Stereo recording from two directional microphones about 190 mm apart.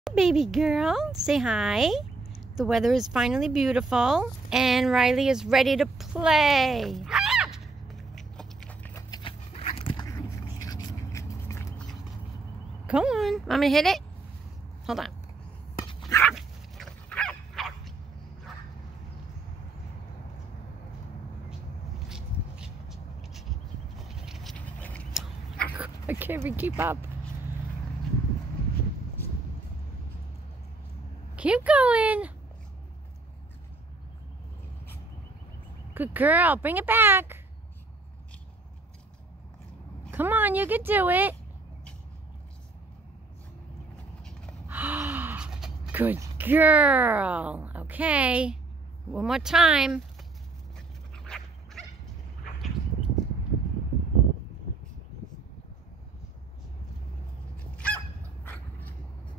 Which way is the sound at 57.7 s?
5° left (ahead or behind).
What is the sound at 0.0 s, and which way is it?
Speech, centre (ahead or behind).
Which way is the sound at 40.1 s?
10° right (ahead or behind).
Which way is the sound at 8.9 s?
25° left (ahead or behind).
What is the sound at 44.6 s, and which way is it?
Gasp, 10° right (ahead or behind).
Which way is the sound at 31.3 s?
5° right (ahead or behind).